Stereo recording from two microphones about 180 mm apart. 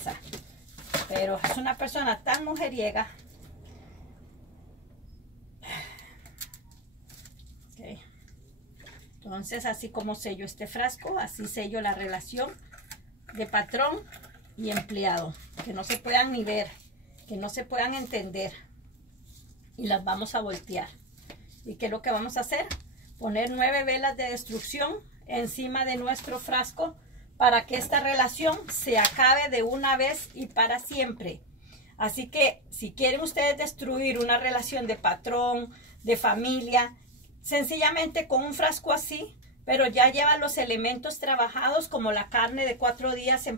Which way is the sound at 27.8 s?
40° left (ahead or behind).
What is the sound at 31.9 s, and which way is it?
A woman's voice, 45° left (ahead or behind).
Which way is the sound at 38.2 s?
45° left (ahead or behind).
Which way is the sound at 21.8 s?
45° left (ahead or behind).